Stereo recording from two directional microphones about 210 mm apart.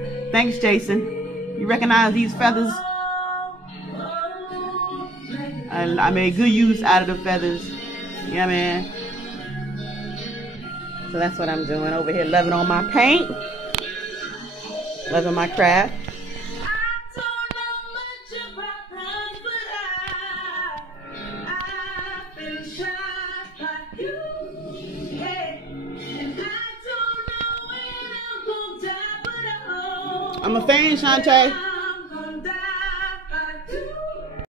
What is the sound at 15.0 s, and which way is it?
A woman's voice, centre (ahead or behind).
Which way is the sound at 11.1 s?
5° right (ahead or behind).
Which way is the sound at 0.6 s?
Centre (ahead or behind).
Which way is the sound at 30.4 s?
20° right (ahead or behind).